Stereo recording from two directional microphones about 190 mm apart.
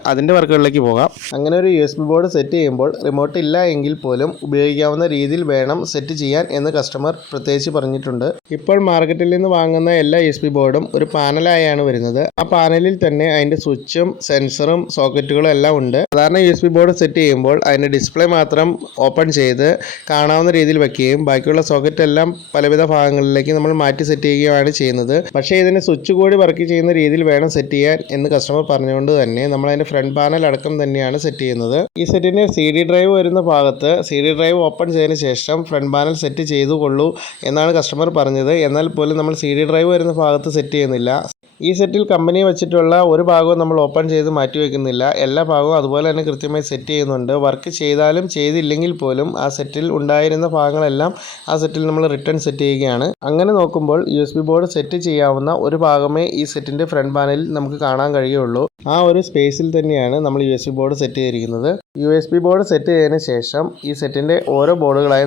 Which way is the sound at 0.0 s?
55° left (ahead or behind).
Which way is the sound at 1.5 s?
25° left (ahead or behind).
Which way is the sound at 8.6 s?
40° left (ahead or behind).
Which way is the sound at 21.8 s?
45° left (ahead or behind).